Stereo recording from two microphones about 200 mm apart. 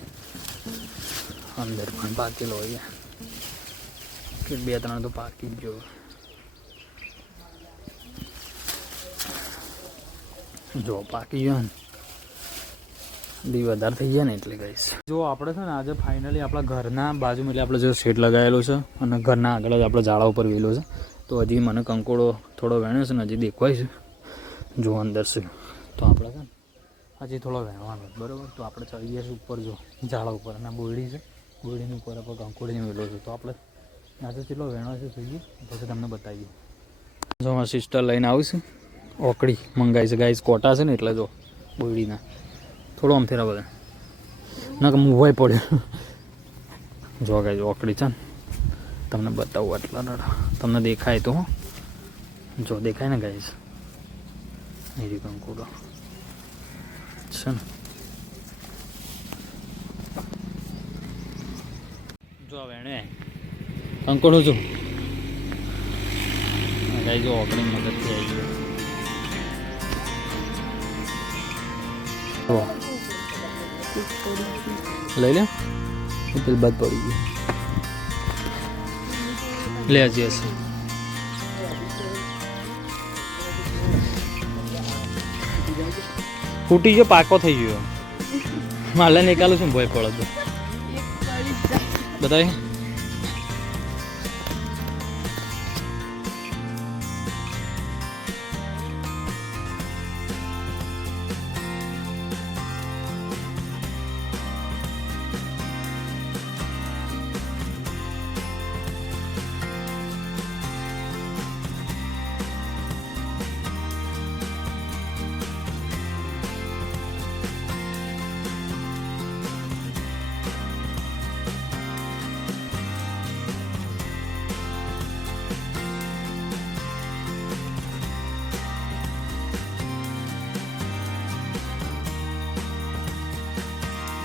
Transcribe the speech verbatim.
અંદર પણ પાકેલો હોય કે બે ત્રણ તો પાકી જ જો જો પાકી ગયો ને બી વધારે થઈ જાય ને એટલે કહીશ. જો આપણે છે ને આજે ફાઇનલી આપણા ઘરના બાજુમાં એટલે આપણે જો શેડ લગાવેલો છે અને ઘરના આગળ જ આપણે ઝાડા ઉપર વેલો છે. તો હજી મને કંકોડો થોડો વેણ્યો છે ને હજી દેખાય છે જો અંદર છે. તો આપણે છે ને હજી થોડો વેણવાનો બરાબર. તો આપણે ચડી ગયા છે ઉપર જો ઝાડા ઉપર અને બોયડી છે બોયડીની ઉપર આપણે કંકોડીને વેલો છે. તો આપણે આજે કેટલો વેણો છે જોઈએ પછી તમને બતાવીએ. જો મારા સિસ્ટર લઈને આવીશું ઓકડી મંગાવી છે ગાઈસ કોટા છે ને એટલે જો બોયડીના થોડો આમ થેરા બધા ના કે મૂવાઈ પડ્યો જો ગાઈસ ઓકડી છે ને તમને બતાવું આટલા તમને દેખાય તો જો દેખાય ને ગાઈસ એ રીતે કંકોડો છે ને. જો વેણે કંકોડો છું ગાઈસ જો ઓકડી મદદથી આવી ગયો. લઈ લે પેલી બાદ પડી ગઈ લે હજી હશે ફૂટી ગયો પાકો થઈ ગયો માલે નીકાલું છું ભય પડે તો બતાવી.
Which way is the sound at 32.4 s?
Centre (ahead or behind).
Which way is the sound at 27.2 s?
Centre (ahead or behind).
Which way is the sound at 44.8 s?
15° right (ahead or behind).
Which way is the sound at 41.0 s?
5° right (ahead or behind).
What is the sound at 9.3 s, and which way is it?
Bird, 15° right (ahead or behind).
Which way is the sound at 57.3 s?
Centre (ahead or behind).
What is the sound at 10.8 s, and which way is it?
Speech, 5° right (ahead or behind).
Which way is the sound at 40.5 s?
20° right (ahead or behind).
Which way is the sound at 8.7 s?
10° right (ahead or behind).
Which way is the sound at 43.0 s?
15° right (ahead or behind).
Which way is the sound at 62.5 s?
5° left (ahead or behind).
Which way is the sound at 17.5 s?
30° left (ahead or behind).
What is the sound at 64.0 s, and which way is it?
Speech, 40° left (ahead or behind).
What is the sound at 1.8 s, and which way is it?
Speech, 15° right (ahead or behind).